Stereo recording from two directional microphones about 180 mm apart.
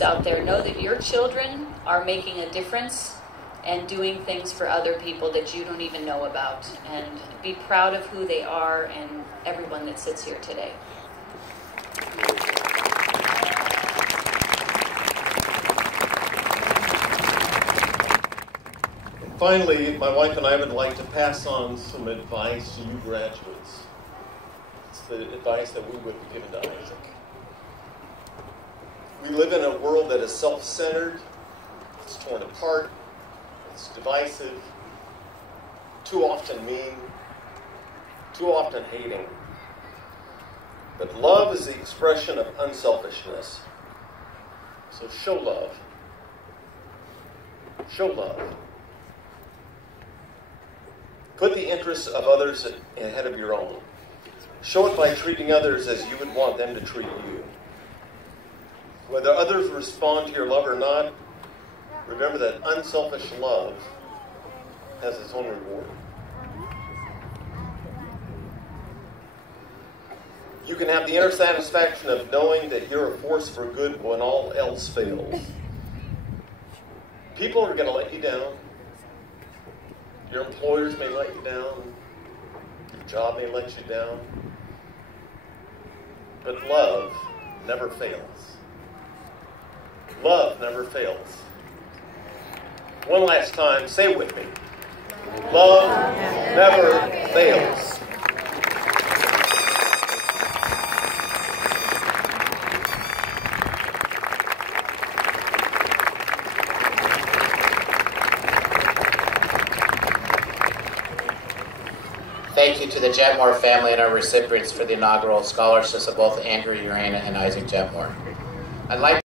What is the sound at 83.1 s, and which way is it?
Speech, 25° right (ahead or behind).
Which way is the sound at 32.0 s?
25° right (ahead or behind).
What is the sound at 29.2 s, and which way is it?
A man's voice, 25° right (ahead or behind).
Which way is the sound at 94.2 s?
50° left (ahead or behind).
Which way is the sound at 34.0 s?
25° right (ahead or behind).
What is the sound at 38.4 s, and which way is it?
A man's voice, 20° right (ahead or behind).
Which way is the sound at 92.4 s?
55° left (ahead or behind).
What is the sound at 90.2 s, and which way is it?
Speech, 25° right (ahead or behind).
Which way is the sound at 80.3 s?
25° right (ahead or behind).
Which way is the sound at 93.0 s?
25° right (ahead or behind).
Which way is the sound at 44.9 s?
25° right (ahead or behind).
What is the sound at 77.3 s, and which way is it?
Speech, 25° right (ahead or behind).